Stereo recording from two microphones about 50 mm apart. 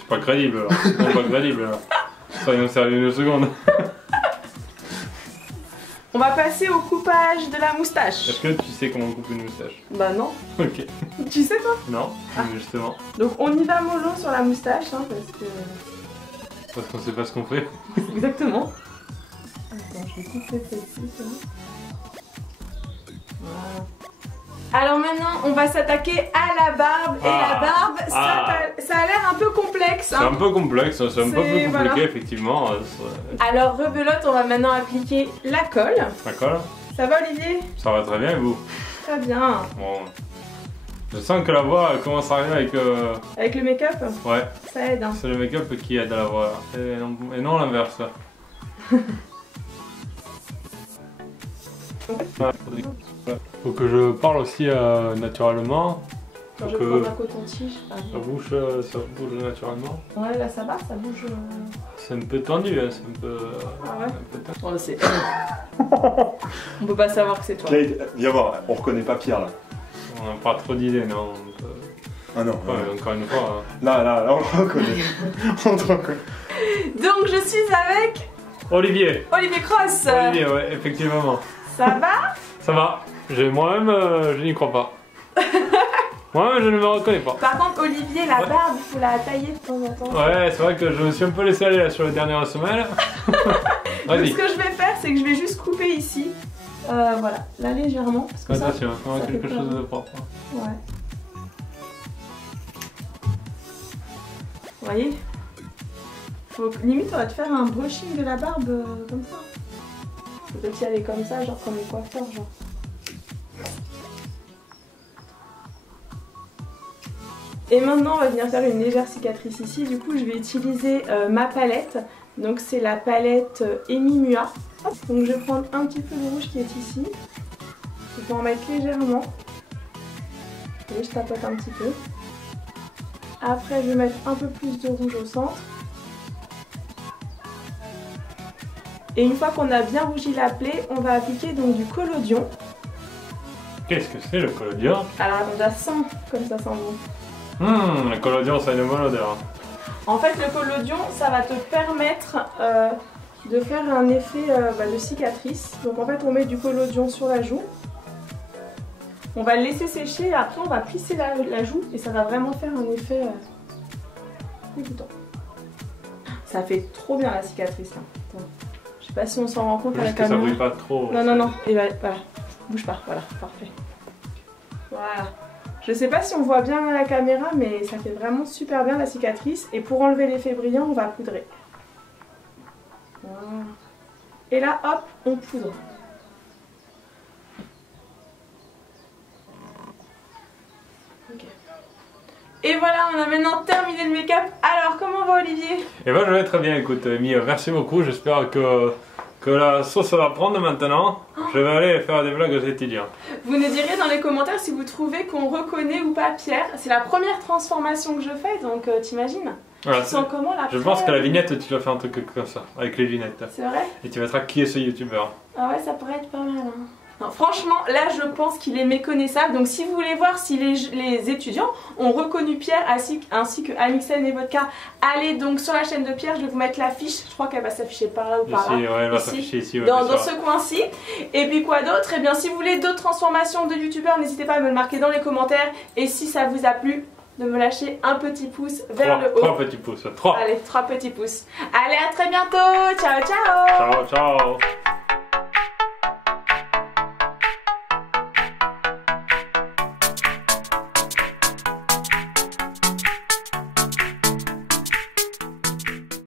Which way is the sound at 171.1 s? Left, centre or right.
Centre.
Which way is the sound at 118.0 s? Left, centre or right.
Centre.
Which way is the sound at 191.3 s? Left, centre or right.
Centre.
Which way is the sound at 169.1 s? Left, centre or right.
Centre.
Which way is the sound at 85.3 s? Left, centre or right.
Centre.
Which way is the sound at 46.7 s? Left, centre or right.
Centre.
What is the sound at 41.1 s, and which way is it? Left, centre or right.
Speech, centre.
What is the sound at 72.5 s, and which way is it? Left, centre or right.
Speech, centre.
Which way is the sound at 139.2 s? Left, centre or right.
Centre.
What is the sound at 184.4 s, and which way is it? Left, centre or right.
Speech, centre.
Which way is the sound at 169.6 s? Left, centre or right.
Centre.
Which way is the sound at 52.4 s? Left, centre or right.
Centre.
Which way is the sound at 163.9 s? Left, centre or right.
Centre.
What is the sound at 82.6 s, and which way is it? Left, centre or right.
Speech, centre.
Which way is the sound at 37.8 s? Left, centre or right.
Centre.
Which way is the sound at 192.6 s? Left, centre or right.
Centre.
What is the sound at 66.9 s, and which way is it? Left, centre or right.
Speech, left.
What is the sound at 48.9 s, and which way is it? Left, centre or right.
Speech, centre.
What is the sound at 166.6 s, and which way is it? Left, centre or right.
Speech, centre.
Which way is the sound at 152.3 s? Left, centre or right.
Centre.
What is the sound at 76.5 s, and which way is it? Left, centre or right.
A woman's voice, centre.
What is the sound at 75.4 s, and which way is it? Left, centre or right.
Speech, centre.